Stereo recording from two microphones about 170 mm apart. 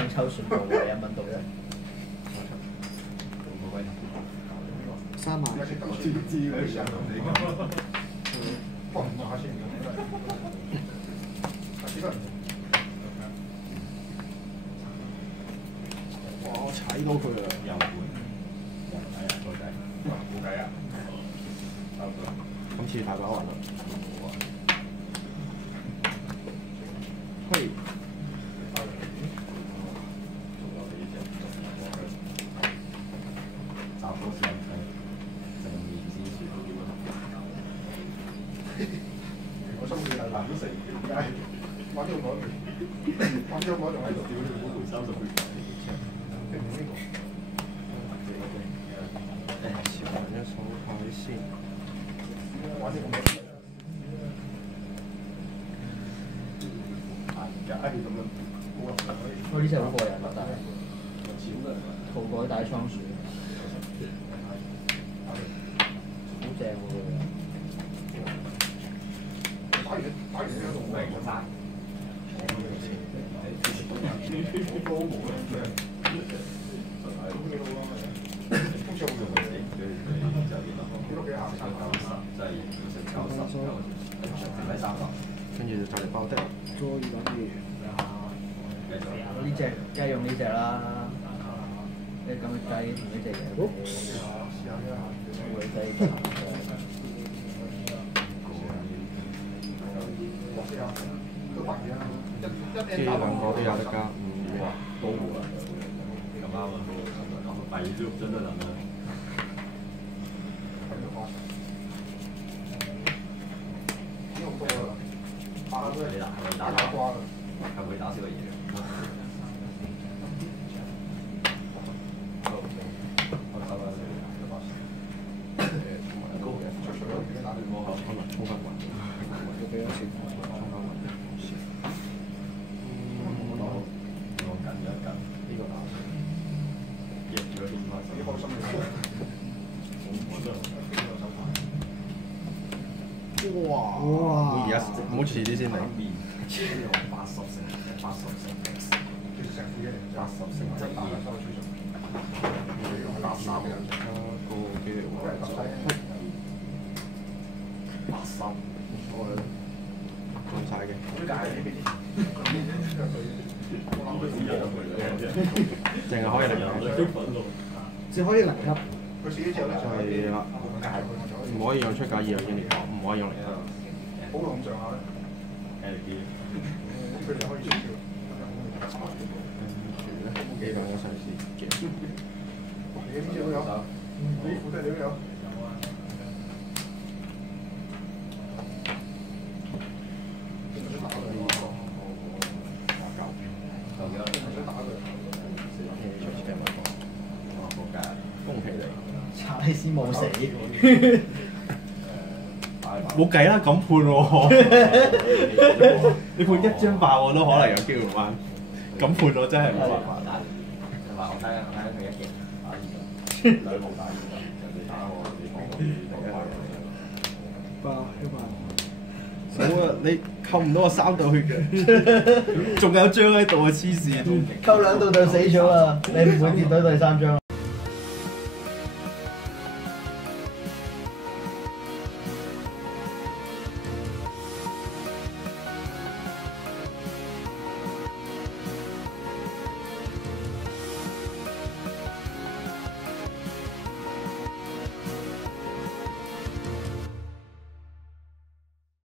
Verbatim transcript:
抽旋步喎，一蚊到啫。三萬。我知唔知嗰啲人同你講？放馬先咁樣。哇！我踩到佢啊！又換，又睇啊，個仔。冇計啊！今次大把運啦。嘿。我心裏係難咗成條街，玩咗我，玩咗我仲喺度屌你，我賠三十倍。定呢個？誒，小人一手牌先。玩咗咁多。行街咁樣，我呢隻好過癮啊！但係塗改大倉鼠，好正喎！打完打完喺度明嘅曬，好高冇嘅，真係都幾好咯，風趣好用嘅，就幾多幾多幾下三九十，即係成九十九，剩低三十，跟住就嚟爆的，再揾啲，呢隻梗係用呢隻啦，你咁嘅雞同呢隻嘢，好，會雞嘅。即係兩個都有得加，嗯，都冇啦，咁啱啊！第二條真係難啊！呢個多啦，打都係你打，你打打瓜啦，係會打少個嘢。高嘅，出水咯，打斷過後可能衝翻雲，要俾多錢。幾開心嘅，哇！哇！而家唔好遲啲先嚟。八十成，八十成，其實成副嘢八十成即係打收出咗。垃圾嘅人個幾嚟喎？八十，我講晒嘅。點解？淨係可以零級，只可以零級。係啦，唔可以用出價二兩英年講，唔可以用零級。好咁上下咧 ，L D， 佢哋可以少少。跟住咧，幾萬個上市嘅。你呢隻都有，你副質料都有。你先冇死，冇計啦，咁判喎！你判一張爆我都可能有機會玩，咁判我真係冇辦法。同埋我睇下，我睇下佢一贏打二兩冇打二，人哋打我，你講我爆一萬，好啊！你扣唔到我三道血嘅，仲有張喺度啊！黐線，扣兩道就死咗啦！你唔會跌到第三張。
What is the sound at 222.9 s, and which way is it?
Speech, 50° right (ahead or behind).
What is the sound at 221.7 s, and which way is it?
Speech, 35° left (ahead or behind).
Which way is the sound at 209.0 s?
55° right (ahead or behind).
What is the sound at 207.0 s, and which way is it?
Speech, 45° right (ahead or behind).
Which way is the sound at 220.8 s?
55° right (ahead or behind).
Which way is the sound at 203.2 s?
55° right (ahead or behind).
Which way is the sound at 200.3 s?
35° left (ahead or behind).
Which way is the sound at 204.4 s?
35° left (ahead or behind).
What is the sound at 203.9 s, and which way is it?
Speech, 35° right (ahead or behind).